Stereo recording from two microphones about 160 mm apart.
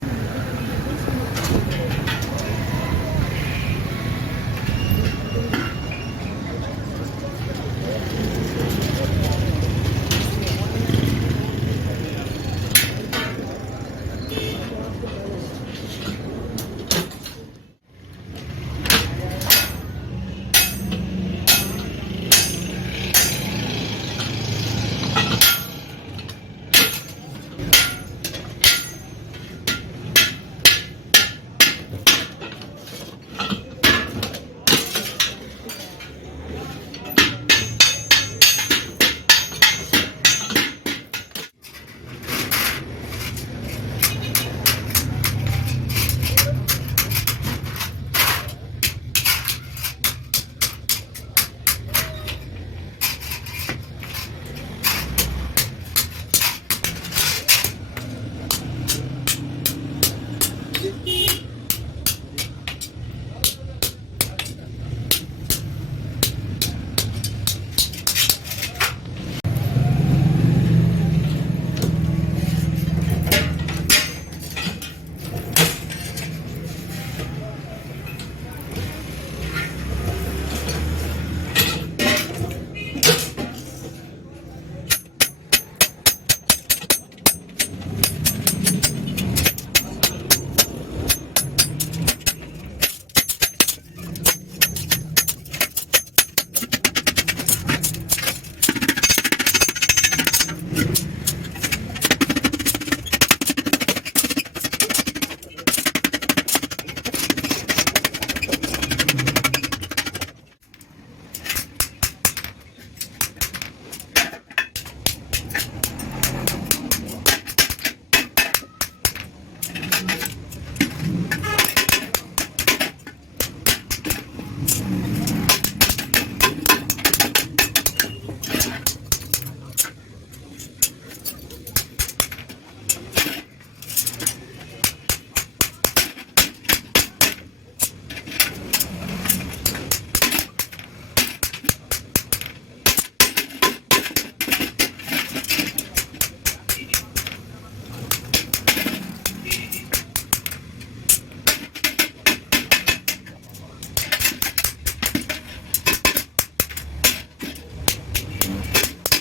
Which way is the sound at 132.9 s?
Centre (ahead or behind).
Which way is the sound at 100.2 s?
Centre (ahead or behind).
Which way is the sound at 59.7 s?
Centre (ahead or behind).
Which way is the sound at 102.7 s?
Centre (ahead or behind).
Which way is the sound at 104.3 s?
Centre (ahead or behind).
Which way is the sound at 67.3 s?
Centre (ahead or behind).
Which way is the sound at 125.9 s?
Centre (ahead or behind).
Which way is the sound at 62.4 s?
Centre (ahead or behind).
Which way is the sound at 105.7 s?
Centre (ahead or behind).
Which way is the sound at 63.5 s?
Centre (ahead or behind).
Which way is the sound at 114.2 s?
Centre (ahead or behind).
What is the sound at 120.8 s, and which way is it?
Music, centre (ahead or behind).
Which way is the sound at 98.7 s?
Centre (ahead or behind).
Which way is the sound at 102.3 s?
20° right (ahead or behind).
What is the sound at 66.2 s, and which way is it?
Music, centre (ahead or behind).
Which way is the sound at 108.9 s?
Centre (ahead or behind).